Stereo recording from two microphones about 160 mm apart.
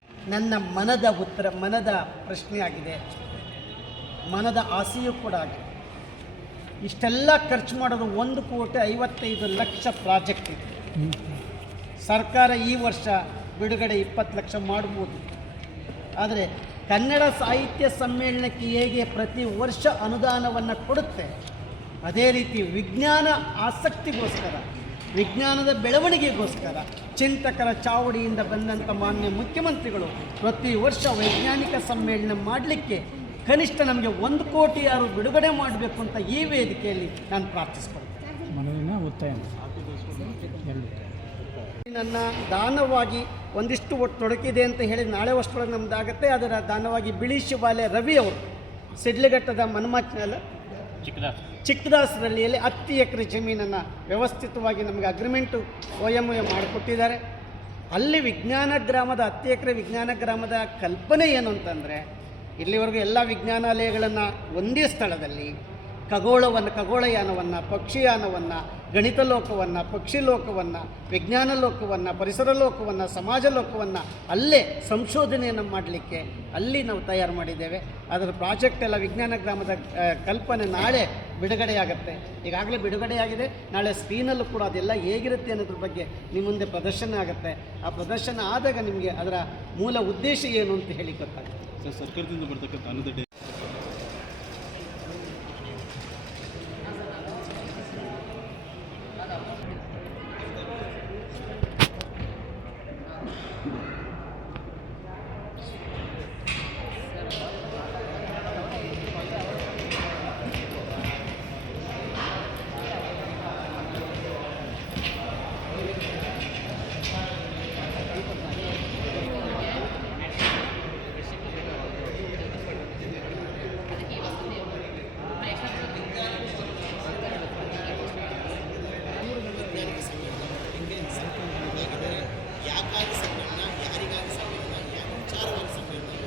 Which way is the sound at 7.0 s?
20° left (ahead or behind).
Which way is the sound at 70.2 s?
15° left (ahead or behind).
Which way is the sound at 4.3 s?
20° left (ahead or behind).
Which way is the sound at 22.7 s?
20° left (ahead or behind).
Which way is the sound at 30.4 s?
25° left (ahead or behind).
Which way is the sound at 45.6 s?
10° left (ahead or behind).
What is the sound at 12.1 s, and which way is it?
A man's voice, 25° left (ahead or behind).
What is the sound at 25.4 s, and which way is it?
A man's voice, 25° left (ahead or behind).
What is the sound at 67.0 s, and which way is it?
A man's voice, 20° left (ahead or behind).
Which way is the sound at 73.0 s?
25° left (ahead or behind).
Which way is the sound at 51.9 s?
20° left (ahead or behind).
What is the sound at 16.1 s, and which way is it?
A man's voice, 25° left (ahead or behind).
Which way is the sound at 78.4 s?
20° left (ahead or behind).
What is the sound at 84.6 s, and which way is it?
A man's voice, 10° left (ahead or behind).